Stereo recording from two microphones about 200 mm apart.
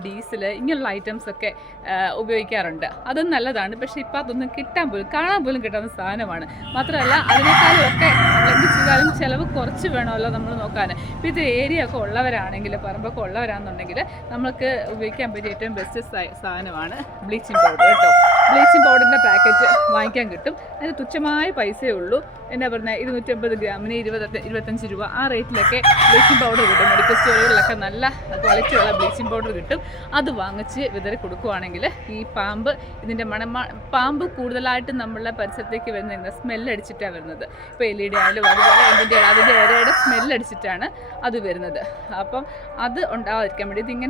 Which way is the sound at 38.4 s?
20° left (ahead or behind).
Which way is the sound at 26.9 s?
Centre (ahead or behind).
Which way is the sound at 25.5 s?
30° left (ahead or behind).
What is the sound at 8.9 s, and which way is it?
A woman's voice, centre (ahead or behind).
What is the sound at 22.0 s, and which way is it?
Speech, 5° left (ahead or behind).